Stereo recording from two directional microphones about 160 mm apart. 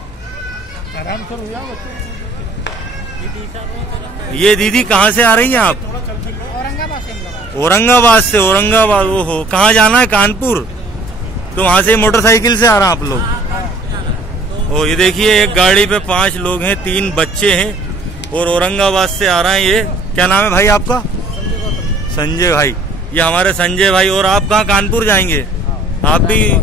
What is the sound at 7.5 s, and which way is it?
A man's voice, 15° left (ahead or behind).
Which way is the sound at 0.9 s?
90° left.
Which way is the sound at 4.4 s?
5° left (ahead or behind).